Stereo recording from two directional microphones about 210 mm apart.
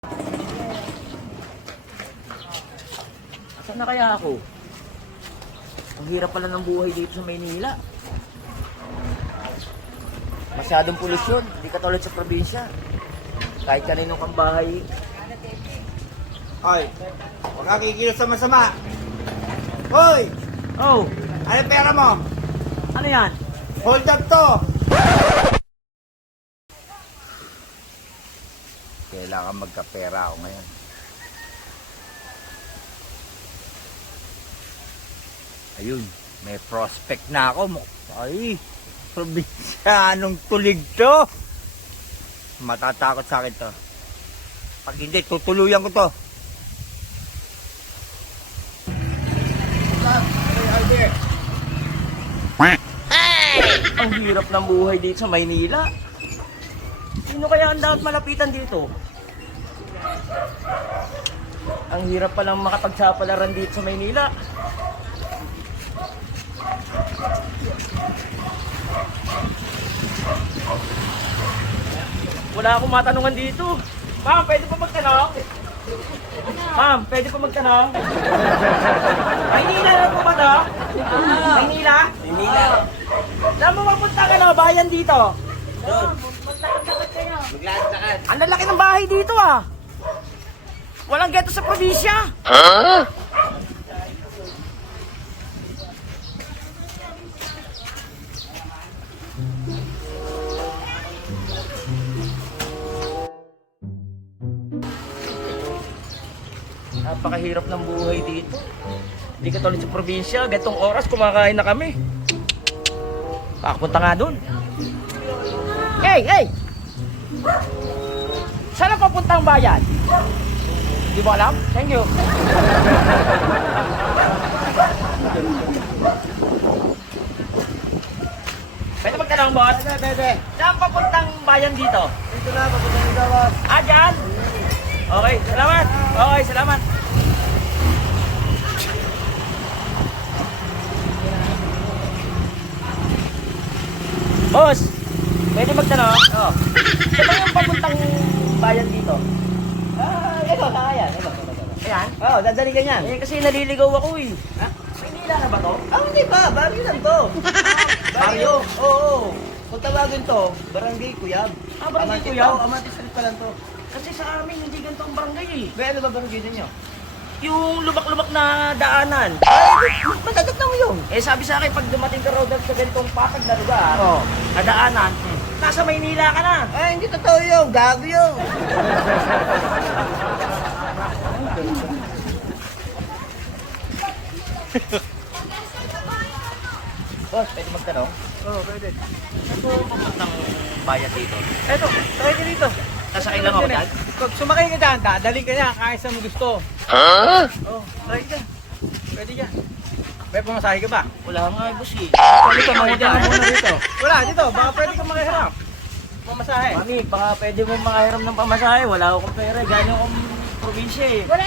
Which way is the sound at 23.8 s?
15° left (ahead or behind).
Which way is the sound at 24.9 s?
5° right (ahead or behind).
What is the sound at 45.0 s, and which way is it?
Speech, 10° left (ahead or behind).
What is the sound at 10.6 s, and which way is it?
Speech, 15° left (ahead or behind).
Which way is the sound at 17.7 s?
15° left (ahead or behind).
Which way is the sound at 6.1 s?
15° left (ahead or behind).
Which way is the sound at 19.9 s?
15° left (ahead or behind).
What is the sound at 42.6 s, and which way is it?
Speech, 10° left (ahead or behind).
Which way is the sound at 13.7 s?
15° left (ahead or behind).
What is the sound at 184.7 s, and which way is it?
Speech, 5° right (ahead or behind).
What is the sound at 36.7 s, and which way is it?
Speech, 10° left (ahead or behind).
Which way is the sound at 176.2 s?
Centre (ahead or behind).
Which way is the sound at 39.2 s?
10° left (ahead or behind).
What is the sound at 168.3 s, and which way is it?
Speech, 5° right (ahead or behind).